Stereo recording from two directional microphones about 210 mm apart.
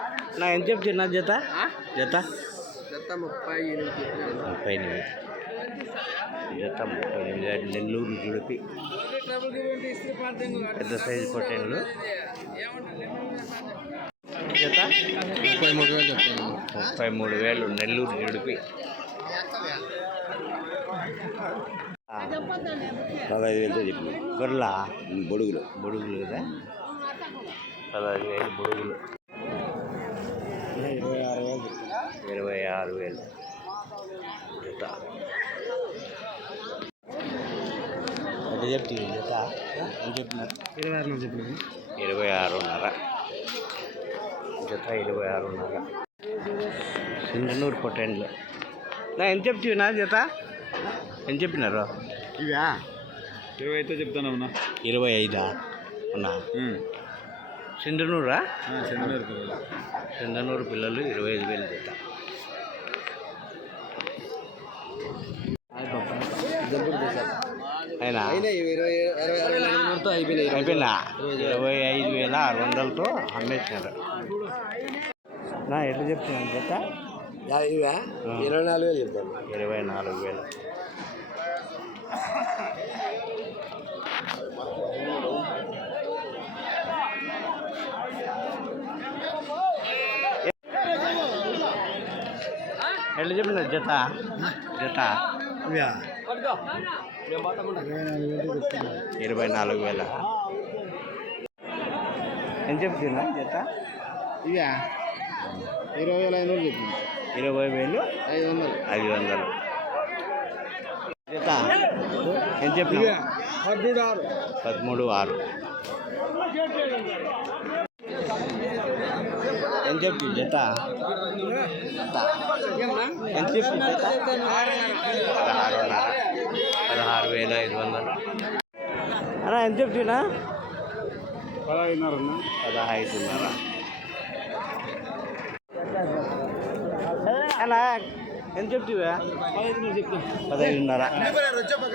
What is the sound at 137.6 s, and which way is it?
A man's voice, 5° left (ahead or behind).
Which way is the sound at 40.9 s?
50° right (ahead or behind).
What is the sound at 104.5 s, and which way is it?
A man's voice, 45° left (ahead or behind).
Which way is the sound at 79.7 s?
5° right (ahead or behind).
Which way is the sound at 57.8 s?
5° right (ahead or behind).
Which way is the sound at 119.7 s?
25° right (ahead or behind).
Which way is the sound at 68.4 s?
45° left (ahead or behind).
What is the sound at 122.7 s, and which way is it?
Speech, 60° right (ahead or behind).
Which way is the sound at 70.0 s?
25° left (ahead or behind).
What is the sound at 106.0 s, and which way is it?
A man's voice, 45° left (ahead or behind).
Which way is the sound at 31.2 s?
40° left (ahead or behind).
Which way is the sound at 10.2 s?
50° left (ahead or behind).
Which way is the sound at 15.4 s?
40° right (ahead or behind).